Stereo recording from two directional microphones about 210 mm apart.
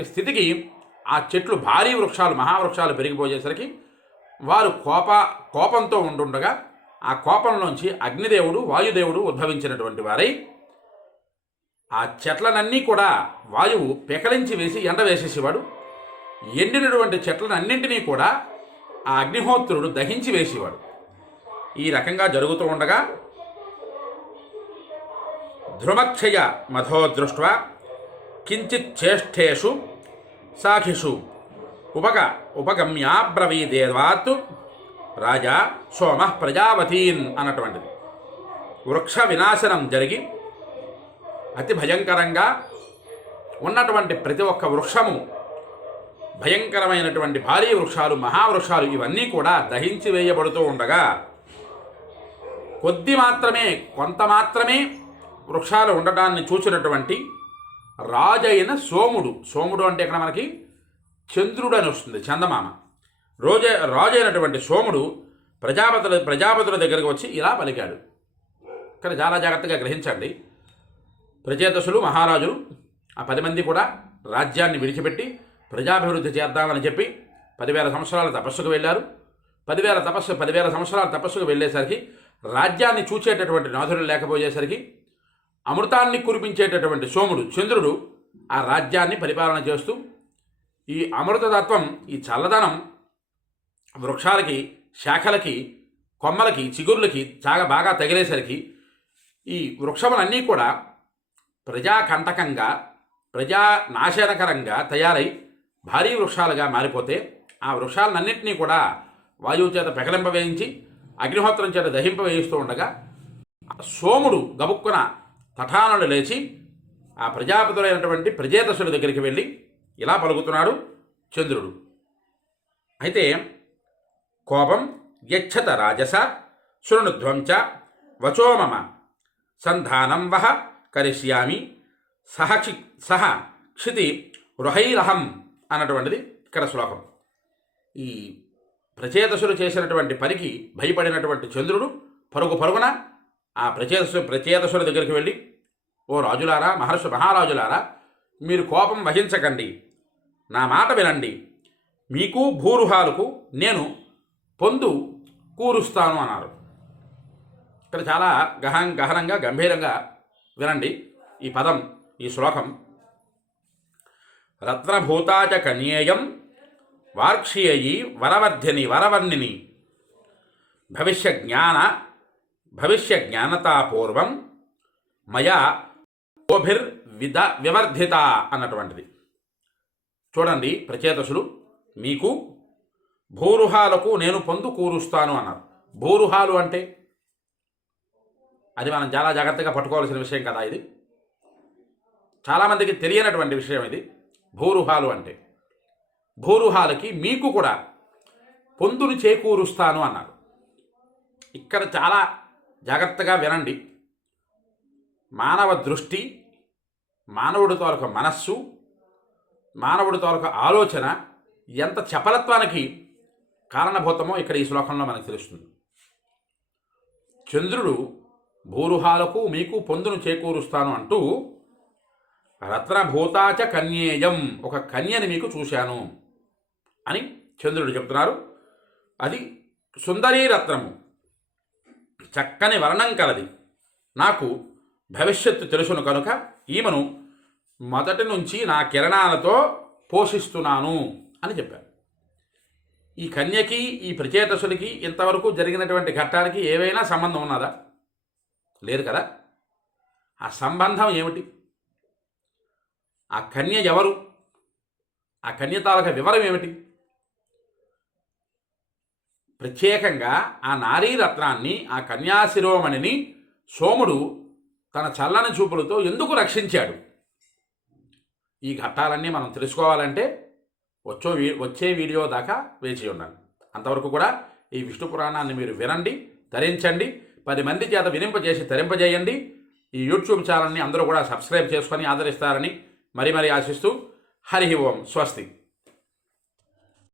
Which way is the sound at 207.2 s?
5° left (ahead or behind).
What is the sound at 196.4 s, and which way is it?
A man's voice, 5° left (ahead or behind).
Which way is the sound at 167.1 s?
5° left (ahead or behind).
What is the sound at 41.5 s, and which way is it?
Speech, 5° left (ahead or behind).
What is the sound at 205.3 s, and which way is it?
A man's voice, 5° left (ahead or behind).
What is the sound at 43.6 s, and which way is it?
Speech, 5° left (ahead or behind).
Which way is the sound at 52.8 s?
5° left (ahead or behind).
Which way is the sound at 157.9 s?
5° left (ahead or behind).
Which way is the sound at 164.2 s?
5° left (ahead or behind).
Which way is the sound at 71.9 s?
5° left (ahead or behind).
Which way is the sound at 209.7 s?
5° left (ahead or behind).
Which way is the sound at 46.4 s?
5° left (ahead or behind).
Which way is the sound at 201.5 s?
5° left (ahead or behind).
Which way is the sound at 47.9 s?
5° left (ahead or behind).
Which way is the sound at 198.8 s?
5° left (ahead or behind).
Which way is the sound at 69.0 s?
5° left (ahead or behind).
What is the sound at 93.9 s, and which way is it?
A man's voice, 5° left (ahead or behind).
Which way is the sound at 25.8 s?
5° left (ahead or behind).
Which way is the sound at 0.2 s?
5° left (ahead or behind).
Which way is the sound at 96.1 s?
5° left (ahead or behind).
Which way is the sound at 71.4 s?
5° left (ahead or behind).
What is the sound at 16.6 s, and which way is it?
Speech, 5° left (ahead or behind).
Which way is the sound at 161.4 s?
5° left (ahead or behind).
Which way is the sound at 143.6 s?
5° left (ahead or behind).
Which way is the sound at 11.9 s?
5° left (ahead or behind).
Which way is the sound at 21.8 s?
5° left (ahead or behind).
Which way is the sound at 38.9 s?
5° left (ahead or behind).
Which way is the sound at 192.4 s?
5° left (ahead or behind).